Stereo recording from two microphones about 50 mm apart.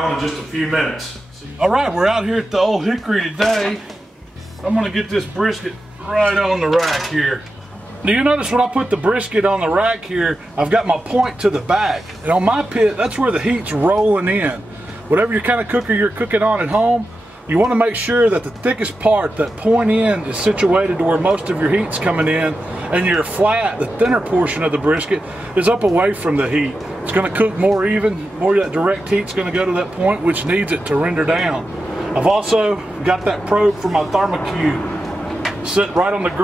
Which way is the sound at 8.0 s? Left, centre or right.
Right.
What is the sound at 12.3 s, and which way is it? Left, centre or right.
Speech, right.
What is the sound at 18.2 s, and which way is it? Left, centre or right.
Speech, right.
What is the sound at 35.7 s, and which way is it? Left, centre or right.
Speech, right.